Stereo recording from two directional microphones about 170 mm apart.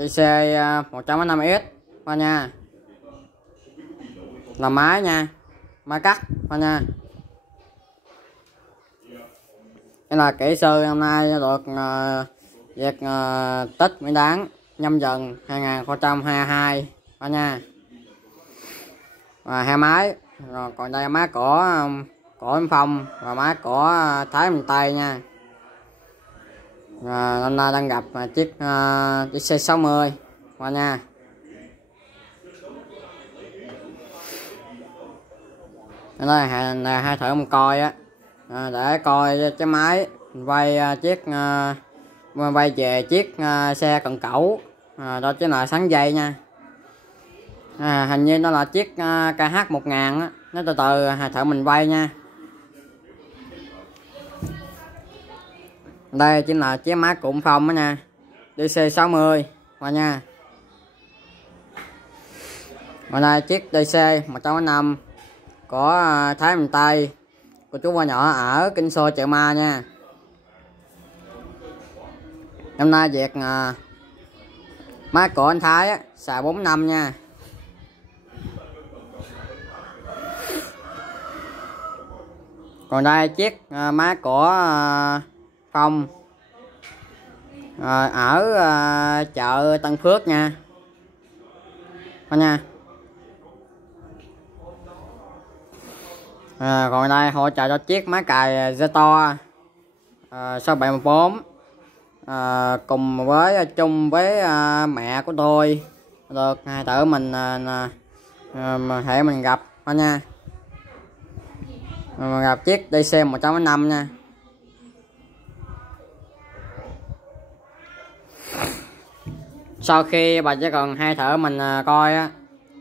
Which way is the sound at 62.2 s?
Centre (ahead or behind).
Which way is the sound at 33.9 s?
5° left (ahead or behind).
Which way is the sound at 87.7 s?
15° left (ahead or behind).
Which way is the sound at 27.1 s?
15° left (ahead or behind).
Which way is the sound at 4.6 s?
15° left (ahead or behind).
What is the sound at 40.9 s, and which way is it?
Speech, 15° left (ahead or behind).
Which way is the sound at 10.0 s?
15° left (ahead or behind).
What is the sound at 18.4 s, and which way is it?
Snake, 5° left (ahead or behind).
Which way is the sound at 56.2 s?
15° left (ahead or behind).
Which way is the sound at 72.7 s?
15° left (ahead or behind).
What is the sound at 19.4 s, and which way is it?
Speech, 15° left (ahead or behind).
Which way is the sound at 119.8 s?
5° left (ahead or behind).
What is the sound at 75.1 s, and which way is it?
Speech, 15° left (ahead or behind).